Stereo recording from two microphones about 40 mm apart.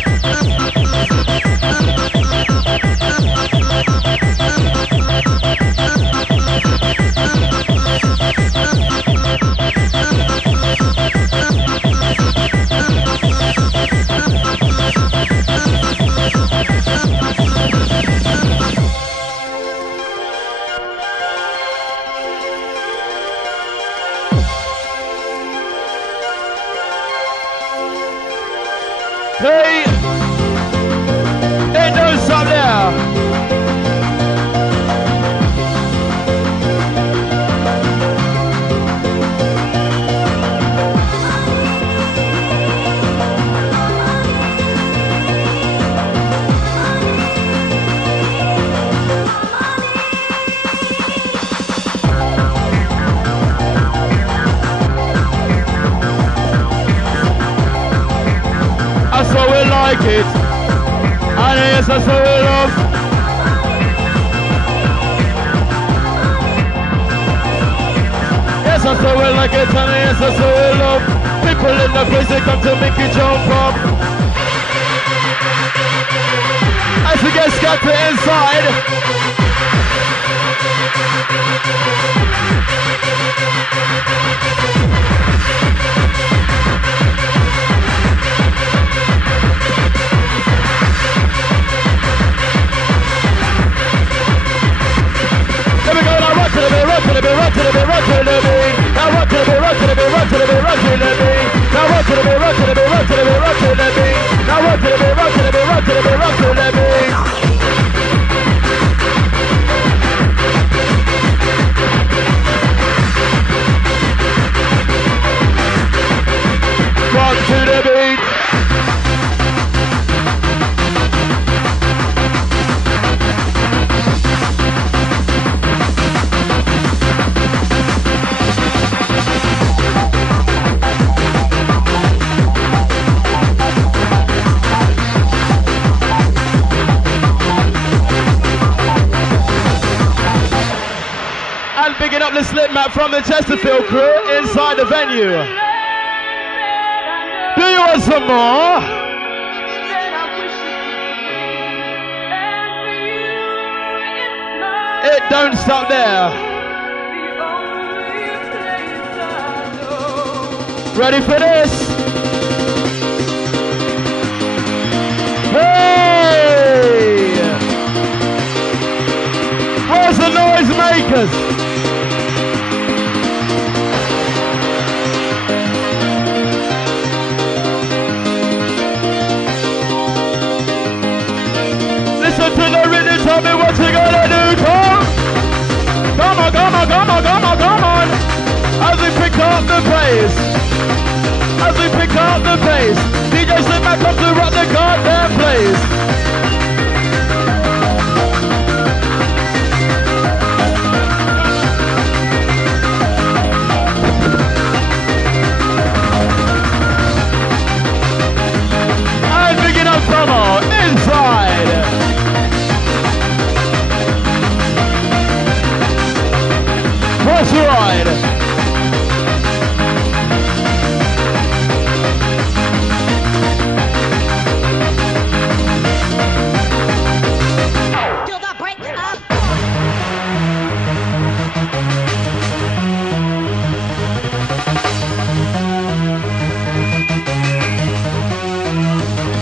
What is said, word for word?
Hey, they know something there. That's what we like it, and yes, that's what we love. Yes, that's what we like it, and yes, that's what we love. People in the place, they come to make you jump up. As we get scattered inside. Run to the beat, run to the beat, run to the beat, run to the beat. Now run to the beat, run to the beat, run to the beat, run to the beat. Now run to the beat, run to the beat, run to the beat, run to the beat. Now run to the beat, run to the beat, run to the beat, run to the beat. Run to the beat. Picking up the slip map from the Chesterfield crew inside the venue. Do you want some more? It don't stop there. Ready for this? Hey! Where's the noise makers? Listen to the rhythm, tell me what you gonna do, Tom. Come on, come on, come on, come on, come on. As we pick up the pace, as we pick up the pace, D J Slip back up to rock the goddamn place. And picking up summer inside. Horse ride. Feel the break up.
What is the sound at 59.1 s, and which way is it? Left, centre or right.
Music, left.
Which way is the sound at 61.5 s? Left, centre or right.
Centre.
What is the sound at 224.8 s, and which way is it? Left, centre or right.
Music, left.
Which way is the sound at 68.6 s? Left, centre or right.
Centre.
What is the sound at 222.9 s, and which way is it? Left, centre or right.
Music, centre.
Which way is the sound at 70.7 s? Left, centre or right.
Left.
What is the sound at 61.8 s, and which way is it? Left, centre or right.
Music, left.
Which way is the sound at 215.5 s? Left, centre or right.
Left.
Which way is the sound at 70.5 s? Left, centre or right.
Centre.